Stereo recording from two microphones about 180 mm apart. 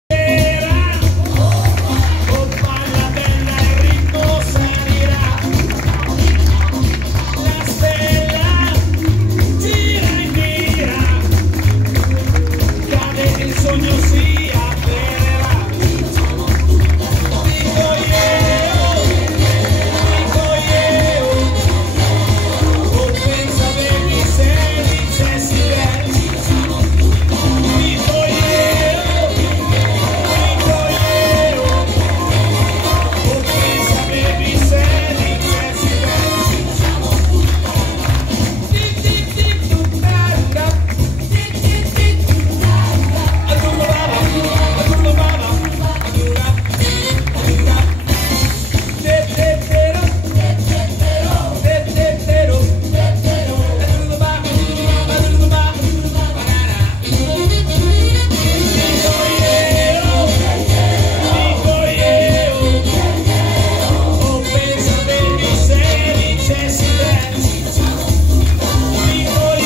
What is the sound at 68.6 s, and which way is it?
Music, 35° right (ahead or behind).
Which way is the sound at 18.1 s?
35° right (ahead or behind).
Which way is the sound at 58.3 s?
35° right (ahead or behind).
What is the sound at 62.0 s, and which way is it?
Music, 35° right (ahead or behind).